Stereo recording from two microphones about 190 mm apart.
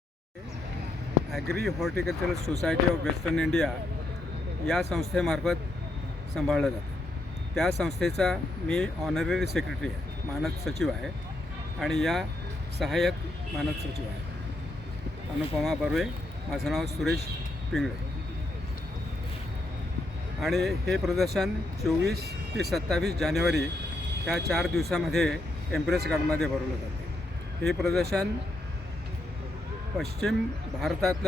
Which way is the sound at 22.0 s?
60° right (ahead or behind).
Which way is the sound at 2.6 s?
Centre (ahead or behind).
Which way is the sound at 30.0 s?
Centre (ahead or behind).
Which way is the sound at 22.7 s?
Centre (ahead or behind).